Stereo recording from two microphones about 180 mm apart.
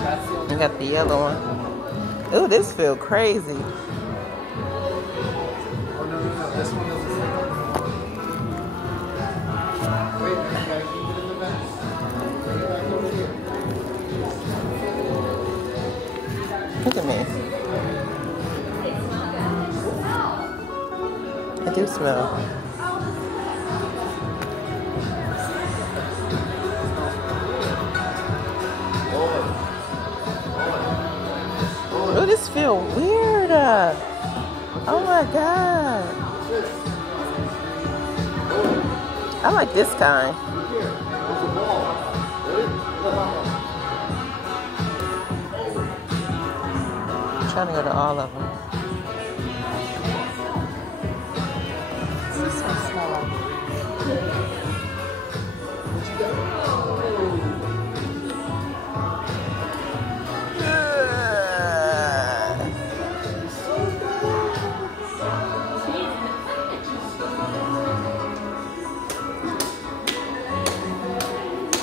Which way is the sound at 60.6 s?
10° right (ahead or behind).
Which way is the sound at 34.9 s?
15° right (ahead or behind).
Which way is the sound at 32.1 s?
25° right (ahead or behind).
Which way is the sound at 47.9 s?
25° right (ahead or behind).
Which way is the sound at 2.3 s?
15° right (ahead or behind).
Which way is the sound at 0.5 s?
20° right (ahead or behind).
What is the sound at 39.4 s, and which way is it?
Speech, 20° right (ahead or behind).